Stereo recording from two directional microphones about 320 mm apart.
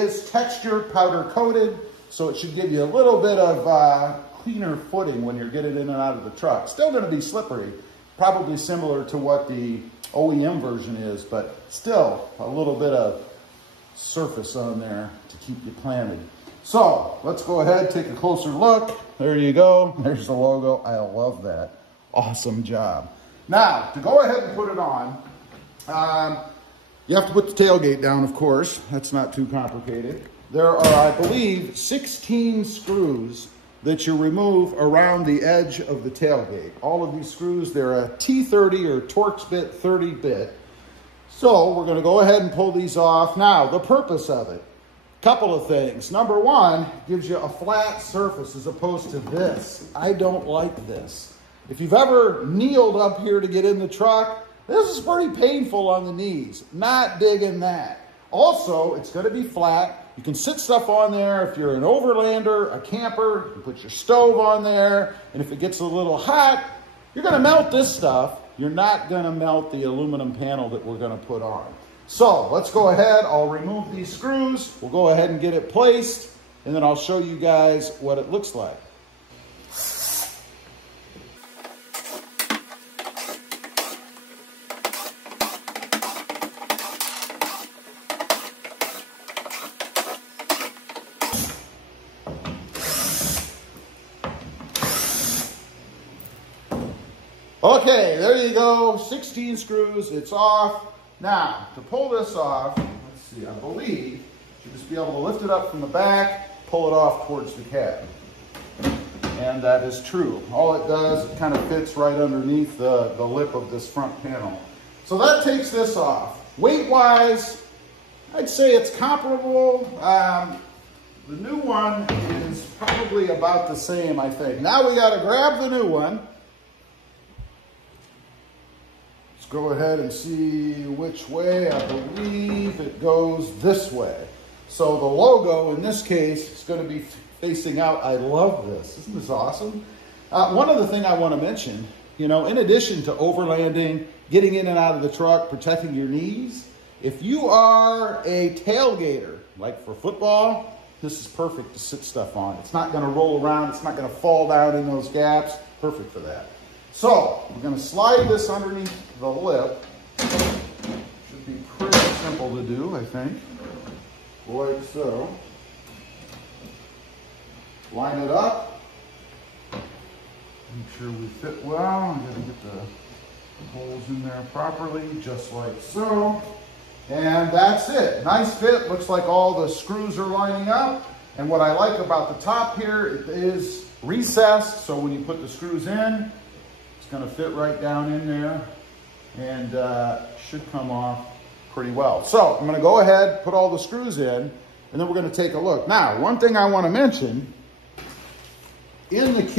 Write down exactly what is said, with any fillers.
It's texture powder coated, so it should give you a little bit of uh, cleaner footing when you're getting in and out of the truck. Still going to be slippery, probably similar to what the O E M version is, but still a little bit of surface on there to keep you planted. So let's go ahead, take a closer look. There you go. There's the logo. I love that. Awesome job. Now, to go ahead and put it on, um, you have to put the tailgate down, of course. That's not too complicated. There are, I believe, sixteen screws that you remove around the edge of the tailgate. All of these screws, they're a T thirty or Torx bit thirty bit. So we're gonna go ahead and pull these off. Now, the purpose of it, couple of things. Number one, gives you a flat surface as opposed to this. I don't like this. If you've ever kneeled up here to get in the truck, this is pretty painful on the knees. Not digging that. Also, it's gonna be flat. You can sit stuff on there. If you're an overlander, a camper, you can put your stove on there. And if it gets a little hot, you're gonna melt this stuff. You're not gonna melt the aluminum panel that we're gonna put on. So let's go ahead. I'll remove these screws. We'll go ahead and get it placed, and then I'll show you guys what it looks like. Okay, there you go, sixteen screws, it's off. Now, to pull this off, let's see, I believe you just be able to lift it up from the back, pull it off towards the cab. And that is true. All it does, it kind of fits right underneath the, the lip of this front panel. So that takes this off. Weight-wise, I'd say it's comparable. Um, the new one is probably about the same, I think. Now we gotta grab the new one. Go ahead and see which way. I believe it goes this way. So the logo in this case is going to be facing out. I love this. Isn't this awesome? Uh, one other thing I want to mention, you know, in addition to overlanding, getting in and out of the truck, protecting your knees, if you are a tailgater, like for football, this is perfect to sit stuff on. It's not going to roll around. It's not going to fall down in those gaps. Perfect for that. So we're going to slide this underneath the lip. Should be pretty simple to do, I think. Like so. Line it up. Make sure we fit well. I'm going to get the holes in there properly, just like so. And that's it. Nice fit. Looks like all the screws are lining up. And what I like about the top here, it is recessed. So when you put the screws in, going to fit right down in there and uh, should come off pretty well. So I'm going to go ahead, put all the screws in, and then we're going to take a look. Now, one thing I want to mention, in the kit,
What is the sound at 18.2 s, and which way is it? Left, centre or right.
Speech, centre.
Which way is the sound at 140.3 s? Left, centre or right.
Centre.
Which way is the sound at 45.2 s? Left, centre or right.
Centre.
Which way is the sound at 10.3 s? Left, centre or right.
Centre.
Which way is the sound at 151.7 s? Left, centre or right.
Centre.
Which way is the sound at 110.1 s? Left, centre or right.
Centre.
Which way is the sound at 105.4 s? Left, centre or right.
Centre.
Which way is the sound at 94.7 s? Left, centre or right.
Centre.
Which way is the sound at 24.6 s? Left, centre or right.
Centre.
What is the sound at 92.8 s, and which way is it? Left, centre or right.
Drill, centre.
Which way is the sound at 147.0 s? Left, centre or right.
Centre.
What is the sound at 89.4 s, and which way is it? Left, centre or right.
Printer, centre.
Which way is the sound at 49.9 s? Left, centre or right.
Centre.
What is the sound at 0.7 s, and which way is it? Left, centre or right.
A man's voice, centre.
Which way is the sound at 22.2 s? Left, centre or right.
Right.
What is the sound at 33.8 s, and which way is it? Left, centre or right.
A man's voice, right.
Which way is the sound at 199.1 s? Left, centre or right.
Left.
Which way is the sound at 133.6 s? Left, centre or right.
Centre.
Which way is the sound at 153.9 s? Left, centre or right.
Centre.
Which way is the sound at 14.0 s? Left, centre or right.
Centre.